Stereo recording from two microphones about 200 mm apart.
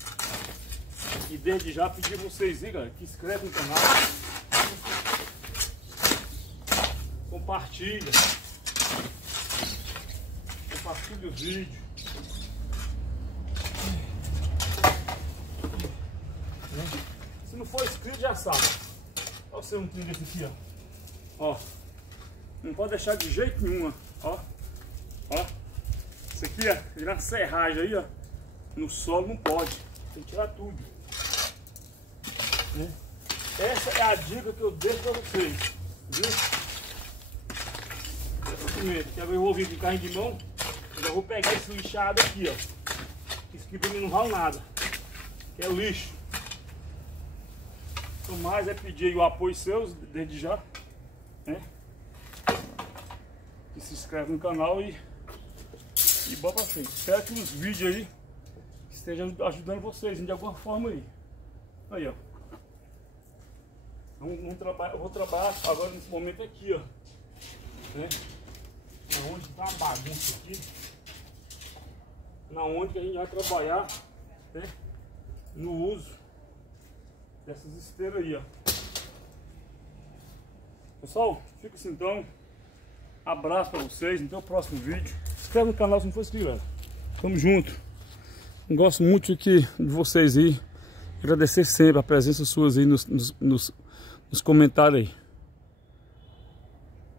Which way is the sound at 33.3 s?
25° left (ahead or behind).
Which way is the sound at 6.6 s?
15° left (ahead or behind).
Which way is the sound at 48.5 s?
Centre (ahead or behind).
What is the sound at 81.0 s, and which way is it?
A man's voice, 15° left (ahead or behind).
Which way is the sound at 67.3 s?
30° left (ahead or behind).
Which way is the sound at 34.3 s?
15° left (ahead or behind).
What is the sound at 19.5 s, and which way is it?
Speech, 20° left (ahead or behind).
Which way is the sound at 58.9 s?
5° left (ahead or behind).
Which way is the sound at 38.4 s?
5° left (ahead or behind).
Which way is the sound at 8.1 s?
15° left (ahead or behind).